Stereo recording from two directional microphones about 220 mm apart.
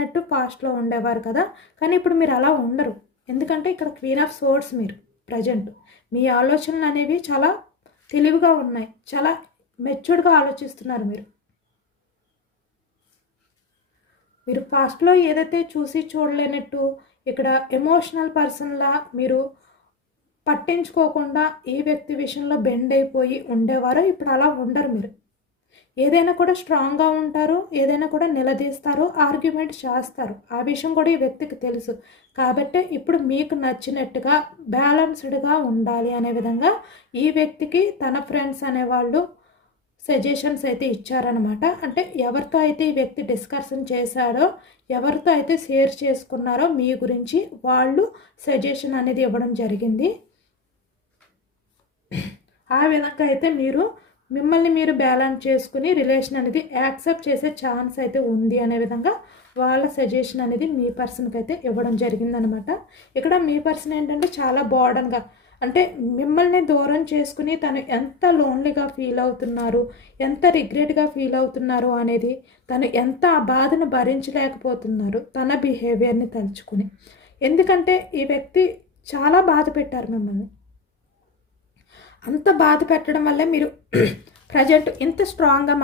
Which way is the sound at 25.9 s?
55° left (ahead or behind).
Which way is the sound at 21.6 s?
55° left (ahead or behind).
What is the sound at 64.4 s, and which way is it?
A woman's voice, 55° left (ahead or behind).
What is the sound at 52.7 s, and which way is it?
A woman's voice, 55° left (ahead or behind).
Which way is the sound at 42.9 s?
55° left (ahead or behind).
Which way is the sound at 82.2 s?
55° left (ahead or behind).